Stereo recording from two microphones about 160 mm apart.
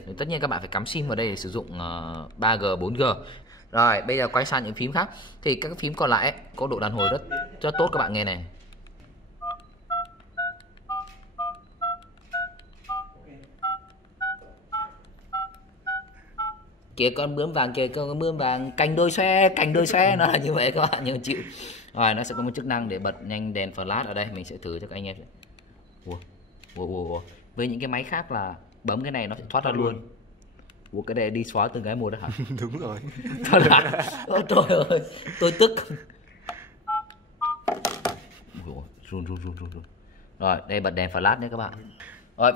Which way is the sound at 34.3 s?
40° left (ahead or behind).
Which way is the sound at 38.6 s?
55° left (ahead or behind).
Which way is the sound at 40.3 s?
65° left (ahead or behind).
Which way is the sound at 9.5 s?
25° left (ahead or behind).